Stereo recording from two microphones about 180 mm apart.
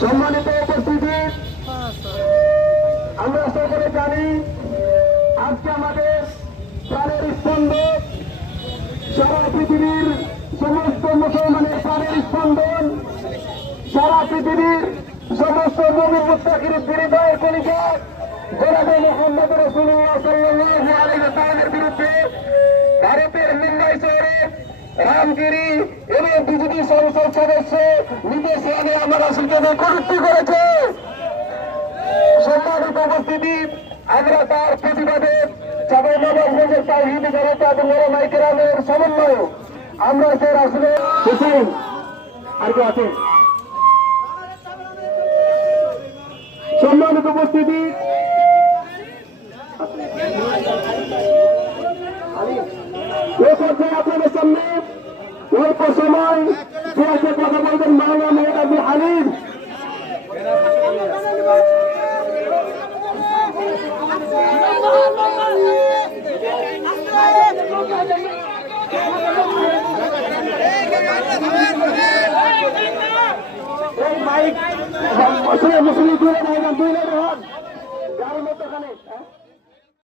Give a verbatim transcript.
সম্মানিত উপস্থিতি, আমরা সকলে জানি আজকে আমাদের প্রাণের স্পন্দন, সারা পৃথিবীর সমস্ত মুসলমানের প্রাণের স্পন্দন, সারা পৃথিবীর সমস্ত মুমিন মুত্তাকির হৃদয়ের কলিজা জনাবে মুহাম্মদ রাসূলুল্লাহ সাল্লাল্লাহু আলাইহি ওয়াসাল্লামের বিরুদ্ধে ভারতের মুম্বাই শহরে রামগিরি এবং বিজেপি সংসদ সদস্য নিতেশ রানে আমার রাসূলকে কটূক্তি করেছে। সম্মানিত উপস্থিতি, আমরা তার প্রতিবাদে চাঁপাইনবাবগঞ্জের তাওহীদি জনতা এবং ওলামায়ে কেরামের সমন্বয়ে আমরা সে রাসূলের হুসেন আর কি আছে। সম্মানিত উপস্থিতি, আপনাদের সামনে অল্প সময় কথা বলবেন মাওলানা মেহরাবি হালিম। মুসলিম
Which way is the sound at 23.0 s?
70° left (ahead or behind).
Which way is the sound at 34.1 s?
70° left (ahead or behind).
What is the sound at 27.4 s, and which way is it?
A man's voice, 60° left (ahead or behind).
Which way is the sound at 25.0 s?
70° left (ahead or behind).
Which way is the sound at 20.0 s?
60° left (ahead or behind).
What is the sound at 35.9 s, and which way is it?
A man's voice, 50° left (ahead or behind).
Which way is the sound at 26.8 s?
40° left (ahead or behind).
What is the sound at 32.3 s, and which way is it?
Music, 25° left (ahead or behind).